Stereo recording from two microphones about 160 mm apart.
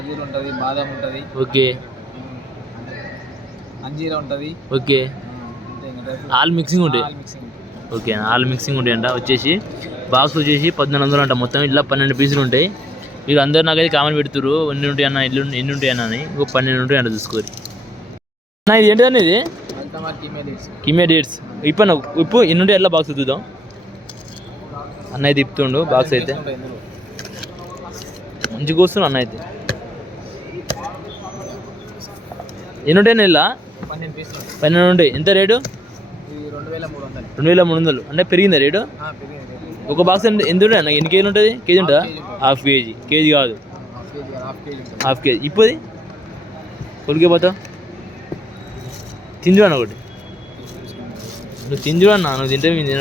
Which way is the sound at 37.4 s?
20° right (ahead or behind).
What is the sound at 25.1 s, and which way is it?
Speech, 10° right (ahead or behind).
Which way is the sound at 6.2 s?
30° right (ahead or behind).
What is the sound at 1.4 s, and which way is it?
Speech, 25° right (ahead or behind).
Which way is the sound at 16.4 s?
15° right (ahead or behind).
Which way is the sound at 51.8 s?
10° left (ahead or behind).